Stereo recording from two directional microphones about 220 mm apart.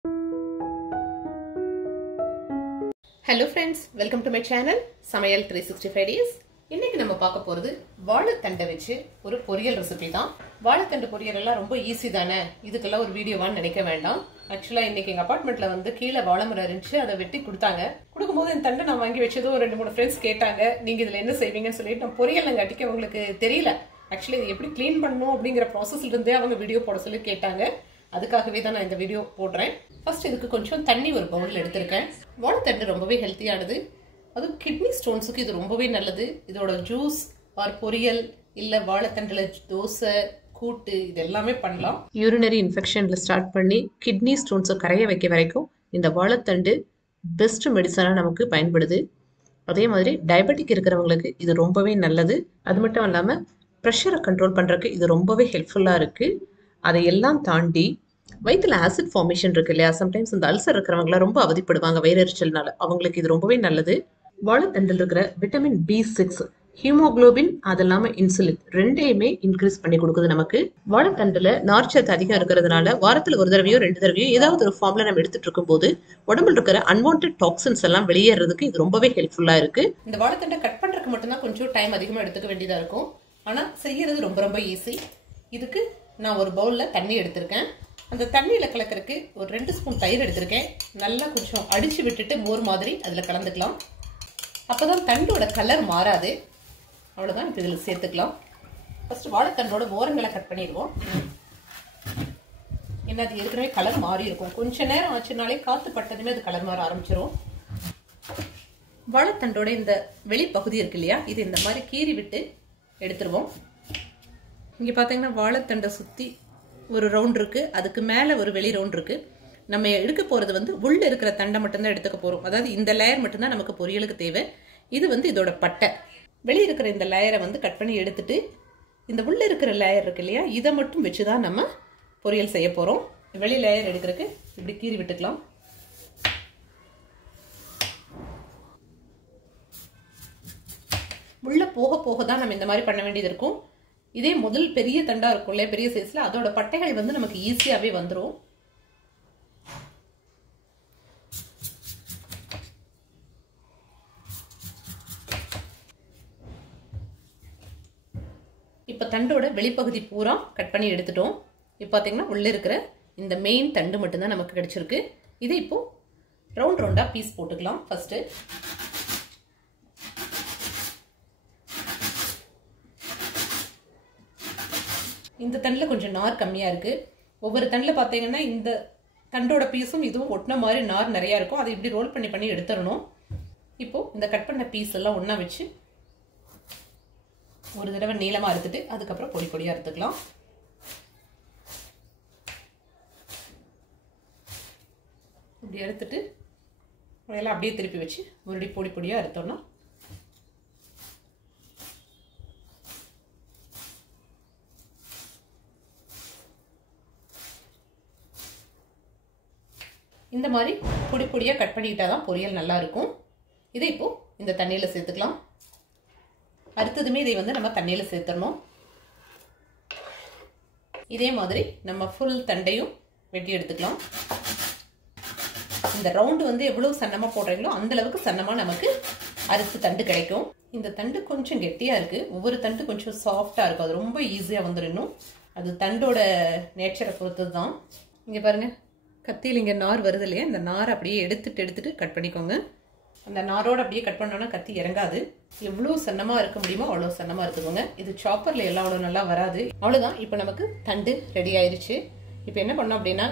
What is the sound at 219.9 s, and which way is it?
Dishes, 10° right (ahead or behind).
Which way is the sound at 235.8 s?
35° right (ahead or behind).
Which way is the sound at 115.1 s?
45° right (ahead or behind).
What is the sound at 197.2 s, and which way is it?
Speech, 35° right (ahead or behind).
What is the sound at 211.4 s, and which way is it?
Speech, 35° right (ahead or behind).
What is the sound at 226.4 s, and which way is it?
Speech, 35° right (ahead or behind).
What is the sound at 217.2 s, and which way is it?
Speech, 35° right (ahead or behind).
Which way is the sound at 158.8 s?
40° right (ahead or behind).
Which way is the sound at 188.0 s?
30° right (ahead or behind).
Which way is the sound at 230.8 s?
35° right (ahead or behind).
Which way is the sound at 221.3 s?
35° right (ahead or behind).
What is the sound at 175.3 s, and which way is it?
A woman's voice, 35° right (ahead or behind).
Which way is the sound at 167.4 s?
35° right (ahead or behind).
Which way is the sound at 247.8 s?
35° right (ahead or behind).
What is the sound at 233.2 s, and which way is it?
Speech, 35° right (ahead or behind).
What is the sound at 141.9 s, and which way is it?
Speech, 35° right (ahead or behind).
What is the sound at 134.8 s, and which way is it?
A woman's voice, 35° right (ahead or behind).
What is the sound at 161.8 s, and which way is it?
A woman's voice, 40° right (ahead or behind).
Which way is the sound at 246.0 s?
35° right (ahead or behind).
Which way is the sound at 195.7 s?
35° right (ahead or behind).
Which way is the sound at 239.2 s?
40° right (ahead or behind).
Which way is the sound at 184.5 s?
35° right (ahead or behind).